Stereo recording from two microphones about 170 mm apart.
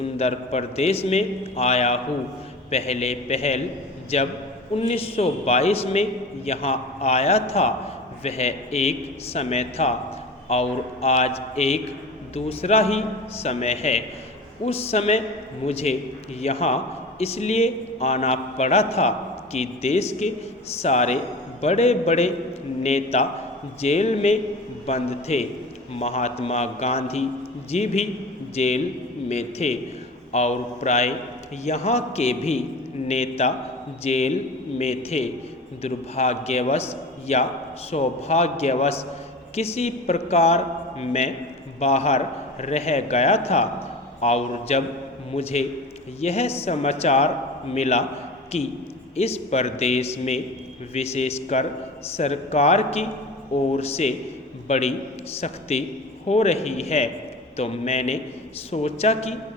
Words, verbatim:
उत्तर प्रदेश में आया हूँ। पहले पहल जब उन्नीस सौ बाईस में यहाँ आया था वह एक समय था और आज एक दूसरा ही समय है। उस समय मुझे यहाँ इसलिए आना पड़ा था कि देश के सारे बड़े बड़े नेता जेल में बंद थे। महात्मा गांधी जी भी जेल में थे और प्राय यहाँ के भी नेता जेल में थे। दुर्भाग्यवश या सौभाग्यवश किसी प्रकार मैं बाहर रह गया था और जब मुझे यह समाचार मिला कि इस प्रदेश में विशेषकर सरकार की ओर से बड़ी सख्ती हो रही है तो मैंने सोचा कि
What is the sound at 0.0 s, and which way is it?
A man's voice, 40° left (ahead or behind).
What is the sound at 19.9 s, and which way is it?
A man's voice, 40° left (ahead or behind).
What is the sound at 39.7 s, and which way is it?
A man's voice, 40° left (ahead or behind).